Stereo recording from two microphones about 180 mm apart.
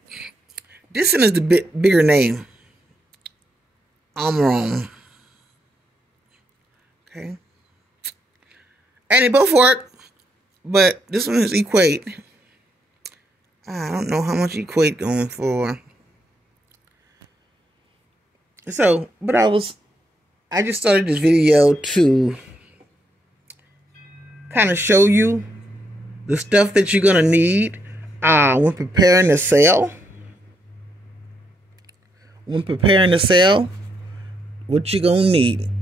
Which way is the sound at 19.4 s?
30° right (ahead or behind).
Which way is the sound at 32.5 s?
30° right (ahead or behind).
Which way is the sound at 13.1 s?
Centre (ahead or behind).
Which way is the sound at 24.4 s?
10° right (ahead or behind).